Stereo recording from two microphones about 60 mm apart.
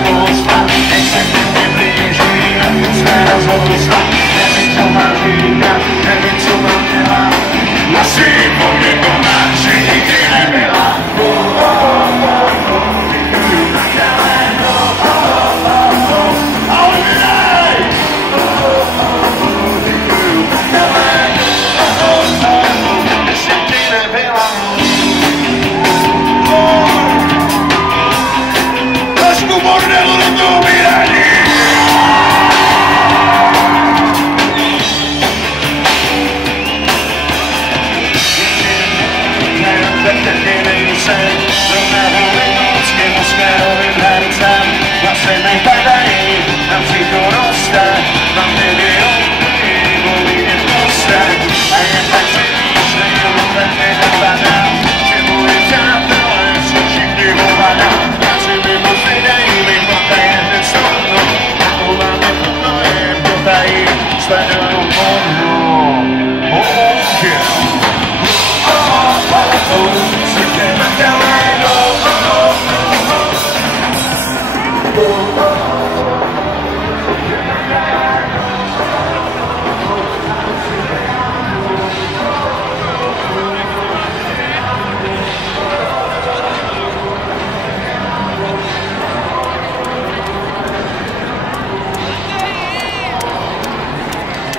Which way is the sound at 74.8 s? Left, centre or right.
Right.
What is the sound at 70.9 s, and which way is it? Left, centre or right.
Music, right.